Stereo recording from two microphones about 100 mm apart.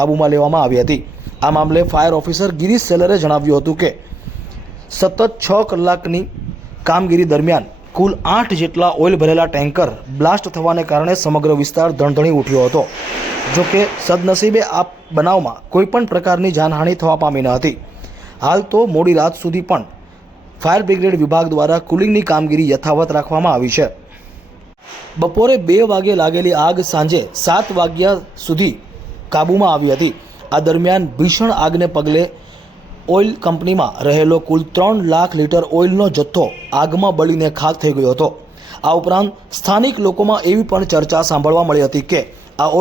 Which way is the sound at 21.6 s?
30° right (ahead or behind).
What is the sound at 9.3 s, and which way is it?
Speech, 20° right (ahead or behind).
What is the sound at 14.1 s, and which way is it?
A man's voice, 20° right (ahead or behind).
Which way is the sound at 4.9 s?
30° right (ahead or behind).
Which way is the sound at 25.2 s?
35° right (ahead or behind).